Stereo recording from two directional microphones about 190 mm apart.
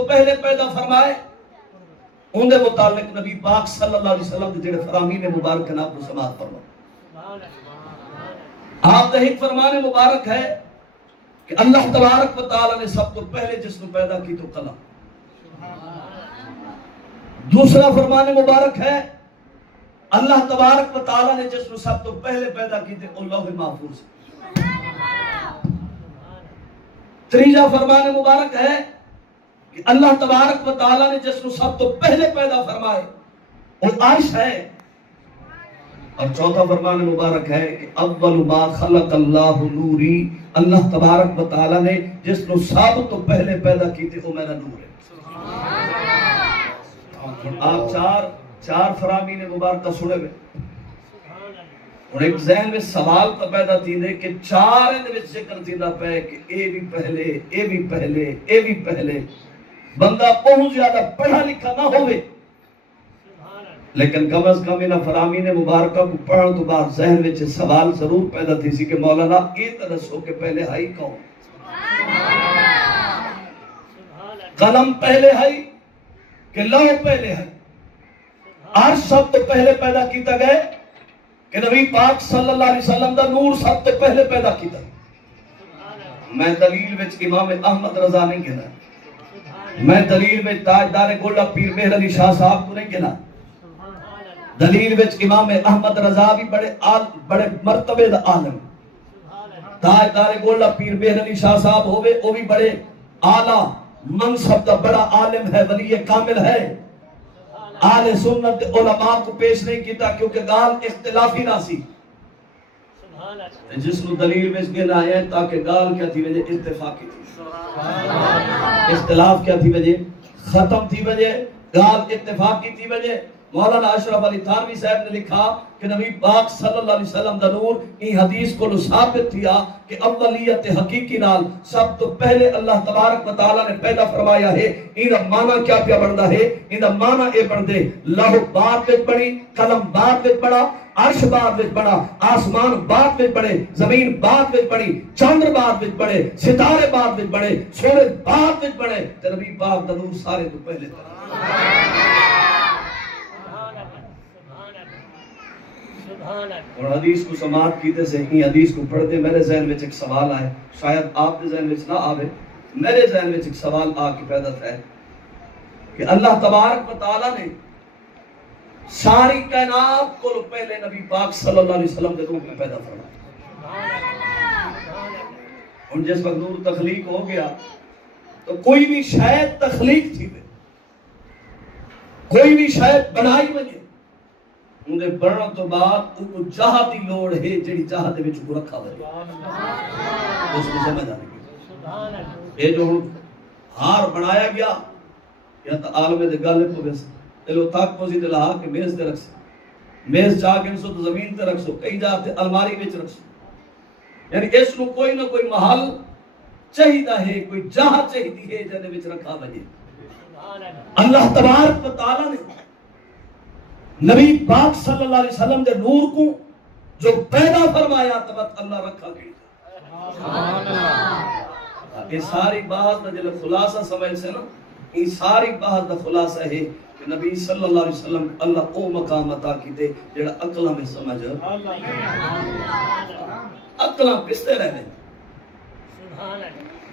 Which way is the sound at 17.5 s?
55° left (ahead or behind).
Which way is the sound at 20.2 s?
55° left (ahead or behind).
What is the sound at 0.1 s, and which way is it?
A man's voice, 55° left (ahead or behind).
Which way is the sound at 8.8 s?
55° left (ahead or behind).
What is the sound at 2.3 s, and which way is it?
A man's voice, 55° left (ahead or behind).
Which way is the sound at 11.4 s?
55° left (ahead or behind).